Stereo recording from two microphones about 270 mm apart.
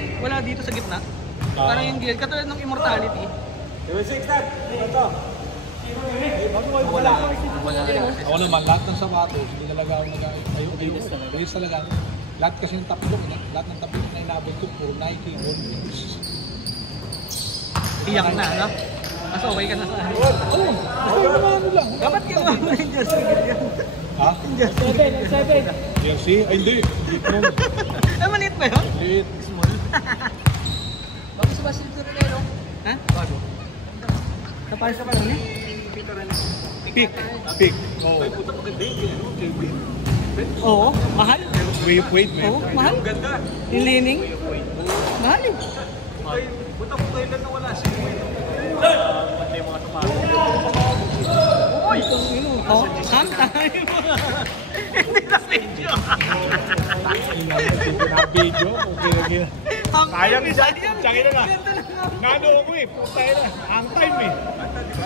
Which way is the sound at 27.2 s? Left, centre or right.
Centre.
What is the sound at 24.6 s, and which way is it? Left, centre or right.
Speech, centre.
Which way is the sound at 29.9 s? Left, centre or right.
Centre.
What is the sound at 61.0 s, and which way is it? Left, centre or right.
Speech, left.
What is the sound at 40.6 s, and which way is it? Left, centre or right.
Speech, left.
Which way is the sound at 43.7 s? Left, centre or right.
Left.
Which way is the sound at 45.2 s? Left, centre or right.
Left.